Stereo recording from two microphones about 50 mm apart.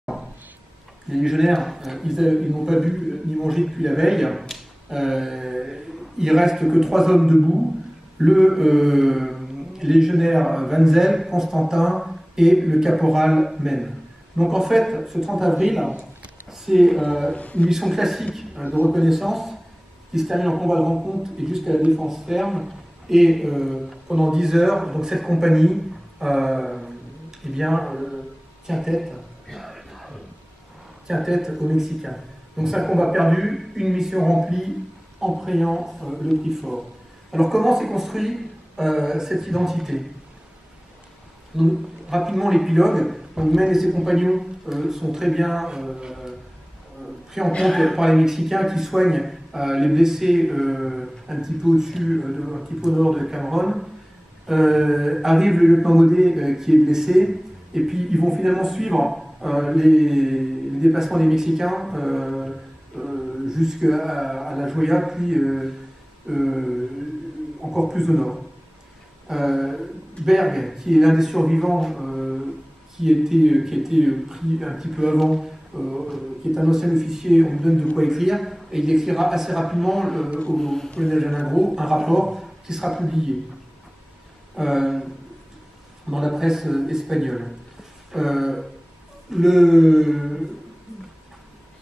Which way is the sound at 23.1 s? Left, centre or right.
Centre.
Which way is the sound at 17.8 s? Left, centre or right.
Centre.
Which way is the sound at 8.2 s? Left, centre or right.
Centre.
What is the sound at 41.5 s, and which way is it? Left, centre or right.
A man's voice, centre.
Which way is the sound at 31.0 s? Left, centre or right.
Centre.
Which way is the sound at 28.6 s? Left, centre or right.
Centre.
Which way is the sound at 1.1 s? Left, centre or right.
Centre.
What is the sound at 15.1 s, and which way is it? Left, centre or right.
A man's voice, centre.